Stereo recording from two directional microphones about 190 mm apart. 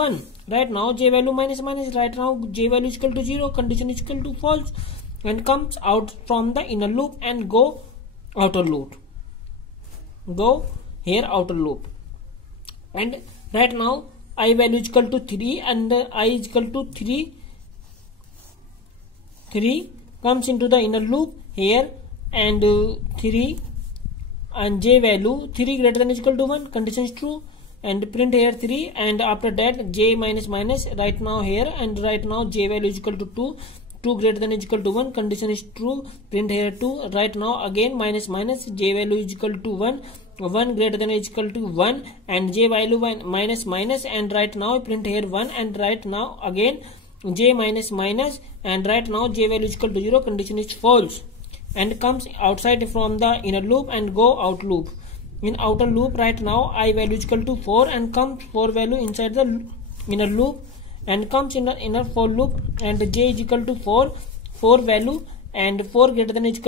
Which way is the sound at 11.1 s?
30° left (ahead or behind).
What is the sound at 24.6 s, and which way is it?
Speech, 30° left (ahead or behind).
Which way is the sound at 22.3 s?
30° left (ahead or behind).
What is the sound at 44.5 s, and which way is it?
A woman's voice, 30° left (ahead or behind).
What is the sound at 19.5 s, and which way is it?
A woman's voice, 30° left (ahead or behind).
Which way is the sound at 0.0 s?
30° left (ahead or behind).